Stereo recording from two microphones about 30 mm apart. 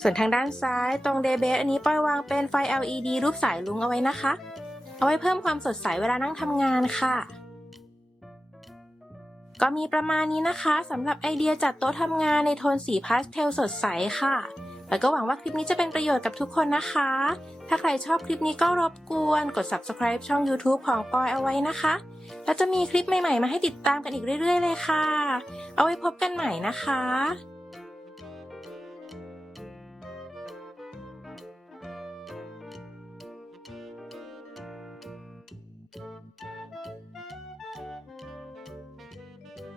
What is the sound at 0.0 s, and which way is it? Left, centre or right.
A woman's voice, centre.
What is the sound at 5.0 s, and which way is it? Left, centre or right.
A woman's voice, centre.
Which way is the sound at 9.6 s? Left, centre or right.
Left.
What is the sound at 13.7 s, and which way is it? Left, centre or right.
A woman's voice, centre.